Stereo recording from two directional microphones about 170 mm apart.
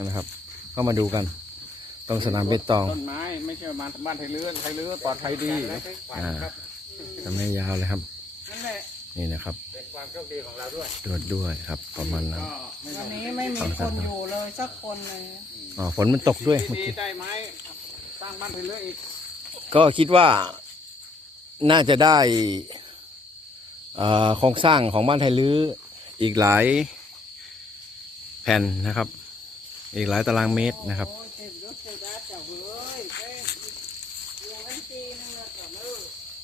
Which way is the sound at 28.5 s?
Centre (ahead or behind).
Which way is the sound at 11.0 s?
10° right (ahead or behind).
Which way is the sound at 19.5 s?
30° right (ahead or behind).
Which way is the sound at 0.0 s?
15° right (ahead or behind).